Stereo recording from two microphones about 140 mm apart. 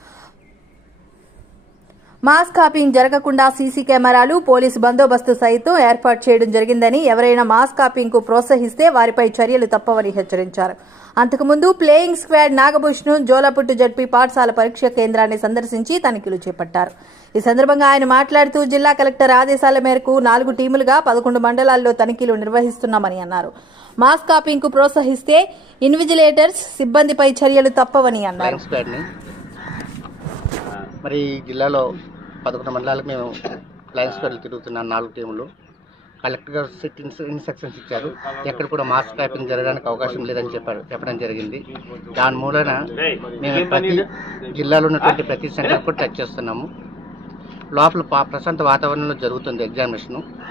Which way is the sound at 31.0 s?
40° right (ahead or behind).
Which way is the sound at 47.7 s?
45° right (ahead or behind).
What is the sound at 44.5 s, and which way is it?
A man's voice, 40° right (ahead or behind).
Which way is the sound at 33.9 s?
40° right (ahead or behind).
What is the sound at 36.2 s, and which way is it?
A man's voice, 45° right (ahead or behind).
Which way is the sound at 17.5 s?
25° right (ahead or behind).